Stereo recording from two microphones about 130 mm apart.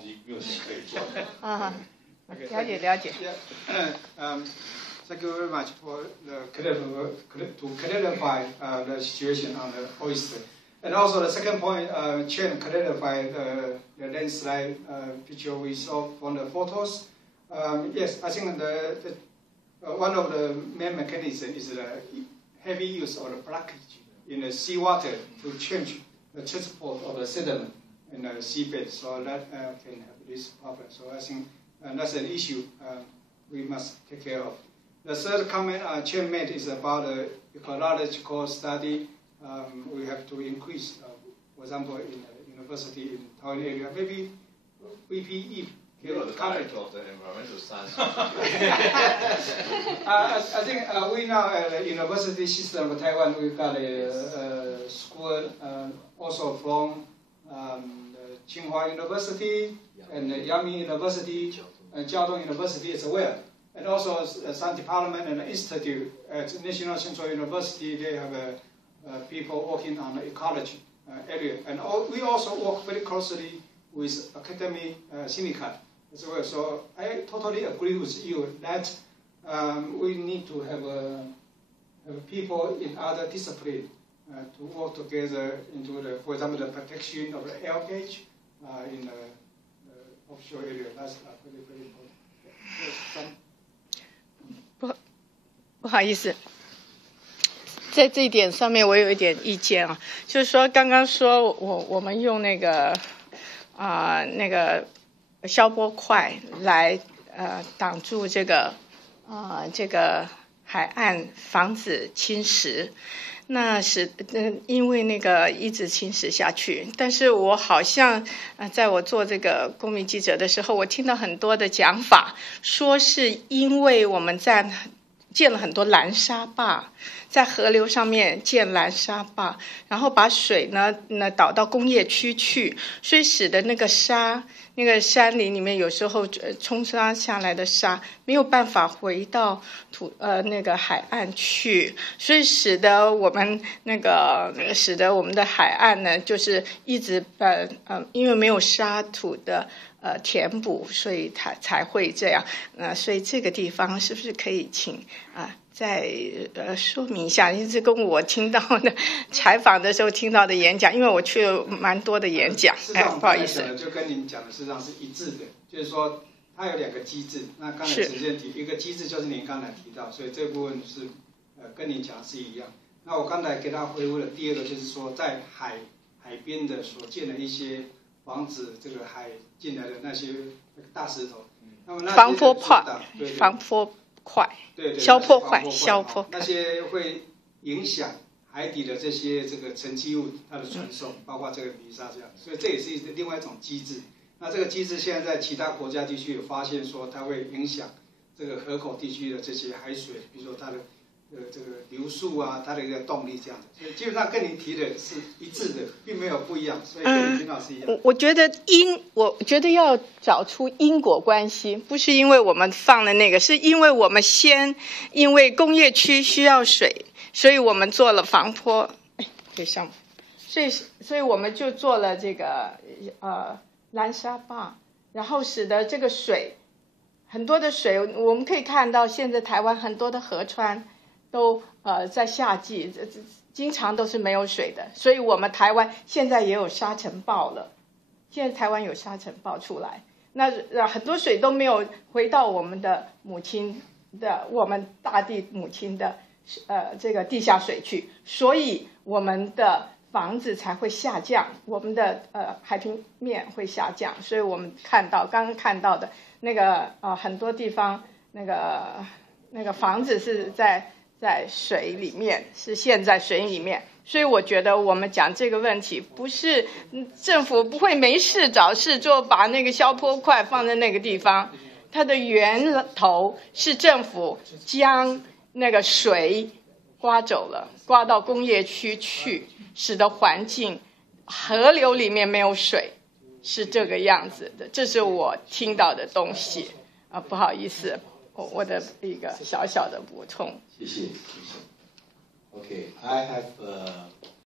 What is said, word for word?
没有事可以做。啊，了解了解。Yeah, um, thank you very much for the to clarify uh, the situation on the oyster. And also the second point, uh, Chen clarified uh, the landslide uh, picture we saw from the photos. Um, yes, I think the, the uh, one of the main mechanisms is the heavy use of the blockage in the seawater to change the transport of the sediment in the seabed, so that uh, can have this problem. So I think uh, that's an issue uh, we must take care of. The third comment uh, Chen made is about the ecological study. Um, we have to increase, uh, for example, in the university in Taoyuan area, maybe V P E. You're the director of the environmental science. uh, I, I think uh, we now at the university system of Taiwan, we've got a, a school uh, also from um, the Tsinghua University and the Yangming University and Jiaotong University as well. And also uh, some department and institute at National Central University, they have a Uh, people working on the ecology uh, area. And all, we also work very closely with academic uh, syndicate as well. So I totally agree with you that um, we need to have, uh, have people in other disciplines uh, to work together into, the, for example, the protection of the air gauge uh, in the uh, offshore area. That's uh, very, very important. Yes, 不, 不好意思。在这一点上面，我有一点意见啊，就是说，刚刚说我我们用那个啊、呃、那个消波块来呃挡住这个啊、呃、这个海岸，防止侵蚀，那是呃因为那个一直侵蚀下去。但是我好像呃在我做这个公民记者的时候，我听到很多的讲法，说是因为我们在建了很多拦沙坝，在河流上面建拦沙坝，然后把水呢呢导到工业区去，所以使得那个沙，那个山林里面有时候冲刷下来的沙没有办法回到土呃那个海岸去，所以使得我们那个使得我们的海岸呢就是一直呃呃因为没有沙土的呃填补，所以才才会这样。呃，所以这个地方是不是可以请啊？呃再呃说明一下，因为这跟我听到的采访的时候听到的演讲，因为我去了蛮多的演讲，哎，不好意思，就跟您讲的事实上是一致的，就是说它有两个机制。那刚才陈先提一个机制就是您刚才提到，所以这部分是呃跟您讲的是一样。那我刚才给他回复的第二个就是说，在海海边的所建的一些防止这个海进来的那些大石头，那么那防坡块，防坡。块，对对，消坡块，消坡那些会影响海底的这些这个沉积物它的传送，包括这个泥沙这样，所以这也是另外一种机制。那这个机制现在在其他国家地区有发现说，它会影响这个河口地区的这些海水，比如说它的呃这个流速啊，它的一个动力这样子。所以基本上跟您提的是一致的，并没有不一样，所以跟您听到是一样。嗯、我我觉得因我觉得要找出因果关系，不是因为我们放了那个，是因为我们先因为工业区需要水，所以我们做了防坡，哎，可以上，所以所以我们就做了这个呃拦沙坝，然后使得这个水很多的水，我们可以看到现在台湾很多的河川都呃在夏季这这经常都是没有水的，所以我们台湾现在也有沙尘暴了。现在台湾有沙尘暴出来，那很多水都没有回到我们的母亲的我们大地母亲的呃这个地下水去，所以我们的房子才会下降，我们的呃海平面会下降，所以我们看到刚刚看到的那个呃很多地方那个那个房子是在在水里面，是陷在水里面。所以我觉得我们讲这个问题，不是政府不会没事找事做，把那个消坡块放在那个地方，它的源头是政府将那个水刮走了，刮到工业区去，使得环境河流里面没有水，是这个样子的。这是我听到的东西啊，不好意思，我的一个小小的补充。谢谢。Okay, I have uh,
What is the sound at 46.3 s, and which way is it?
A man's voice, centre (ahead or behind).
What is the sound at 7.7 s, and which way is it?
A man's voice, centre (ahead or behind).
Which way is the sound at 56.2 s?
5° right (ahead or behind).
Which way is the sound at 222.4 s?
15° left (ahead or behind).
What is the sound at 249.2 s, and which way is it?
A woman's voice, 15° left (ahead or behind).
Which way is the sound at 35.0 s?
Centre (ahead or behind).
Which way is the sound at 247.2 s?
20° left (ahead or behind).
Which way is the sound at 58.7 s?
5° right (ahead or behind).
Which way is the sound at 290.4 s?
10° left (ahead or behind).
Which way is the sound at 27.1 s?
5° right (ahead or behind).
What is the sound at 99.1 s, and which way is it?
Speech, 25° left (ahead or behind).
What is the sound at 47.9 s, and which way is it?
Speech, centre (ahead or behind).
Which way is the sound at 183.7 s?
20° left (ahead or behind).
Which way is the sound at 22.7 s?
Centre (ahead or behind).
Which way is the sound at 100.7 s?
20° left (ahead or behind).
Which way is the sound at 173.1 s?
Centre (ahead or behind).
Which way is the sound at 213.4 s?
20° left (ahead or behind).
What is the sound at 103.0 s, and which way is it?
A woman's voice, centre (ahead or behind).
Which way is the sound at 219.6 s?
65° left (ahead or behind).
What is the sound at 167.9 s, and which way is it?
A man's voice, centre (ahead or behind).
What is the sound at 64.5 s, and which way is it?
Speech, centre (ahead or behind).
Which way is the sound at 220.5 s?
25° left (ahead or behind).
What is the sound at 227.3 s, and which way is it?
Speech, 25° left (ahead or behind).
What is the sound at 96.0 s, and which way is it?
A woman's voice, centre (ahead or behind).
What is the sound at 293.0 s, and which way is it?
Speech, 5° right (ahead or behind).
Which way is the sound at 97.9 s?
Centre (ahead or behind).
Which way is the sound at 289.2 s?
35° left (ahead or behind).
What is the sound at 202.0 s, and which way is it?
A man's voice, 5° right (ahead or behind).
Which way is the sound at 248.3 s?
15° left (ahead or behind).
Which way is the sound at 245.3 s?
15° left (ahead or behind).